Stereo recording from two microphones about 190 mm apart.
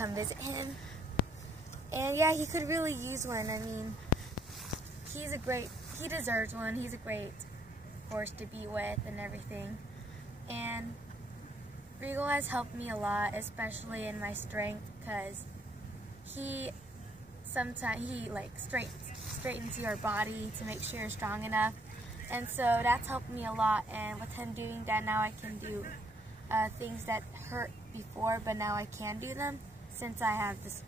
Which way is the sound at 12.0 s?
10° right (ahead or behind).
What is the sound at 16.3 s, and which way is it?
A woman's voice, 10° right (ahead or behind).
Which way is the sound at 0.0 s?
15° right (ahead or behind).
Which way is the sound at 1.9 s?
15° right (ahead or behind).